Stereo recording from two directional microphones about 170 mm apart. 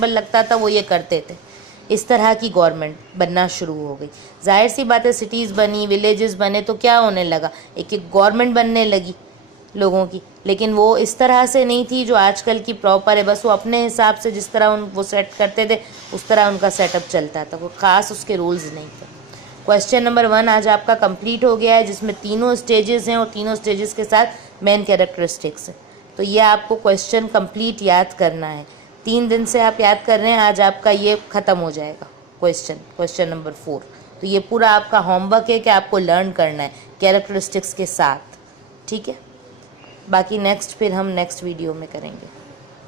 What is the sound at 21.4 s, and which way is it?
A woman's voice, 25° right (ahead or behind).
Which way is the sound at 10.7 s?
20° right (ahead or behind).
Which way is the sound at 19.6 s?
20° right (ahead or behind).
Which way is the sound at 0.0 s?
25° right (ahead or behind).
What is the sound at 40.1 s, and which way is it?
A woman's voice, 25° right (ahead or behind).